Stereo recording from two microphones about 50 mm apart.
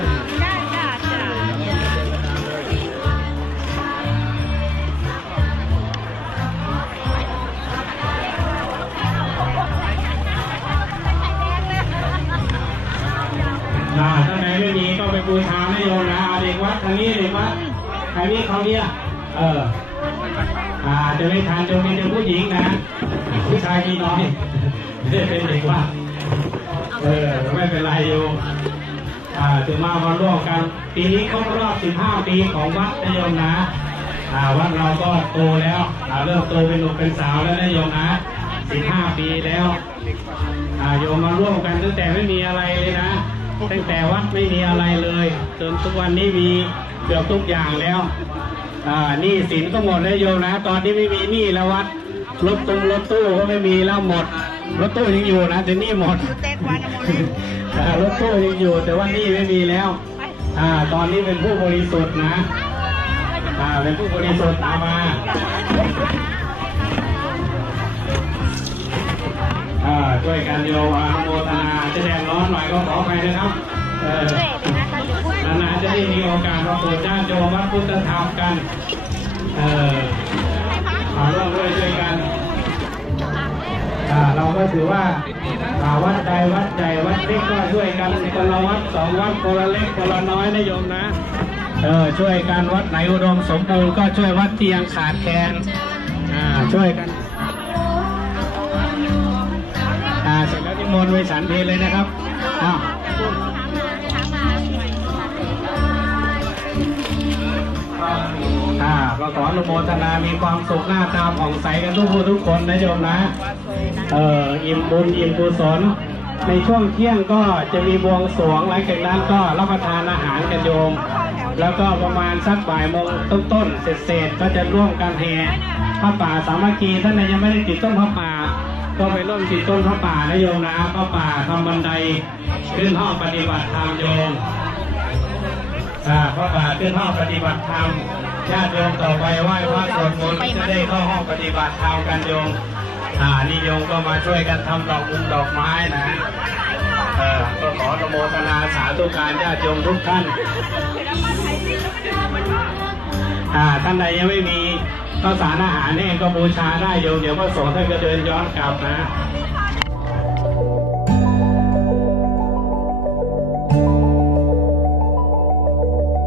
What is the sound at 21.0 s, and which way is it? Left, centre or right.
Speech, right.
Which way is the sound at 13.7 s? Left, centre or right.
Right.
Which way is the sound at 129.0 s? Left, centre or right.
Right.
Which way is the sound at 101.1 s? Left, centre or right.
Right.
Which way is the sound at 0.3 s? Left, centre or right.
Right.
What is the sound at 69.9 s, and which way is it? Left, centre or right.
Speech, right.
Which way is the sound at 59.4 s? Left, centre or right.
Right.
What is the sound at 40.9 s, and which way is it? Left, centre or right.
A man's voice, right.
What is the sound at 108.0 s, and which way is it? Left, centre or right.
Music, right.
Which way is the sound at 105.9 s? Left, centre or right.
Centre.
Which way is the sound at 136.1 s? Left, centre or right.
Right.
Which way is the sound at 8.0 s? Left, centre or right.
Right.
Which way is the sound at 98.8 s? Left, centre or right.
Right.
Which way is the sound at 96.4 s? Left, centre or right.
Right.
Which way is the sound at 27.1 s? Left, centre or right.
Right.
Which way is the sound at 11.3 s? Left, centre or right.
Right.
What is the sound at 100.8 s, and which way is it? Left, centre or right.
Chatter, right.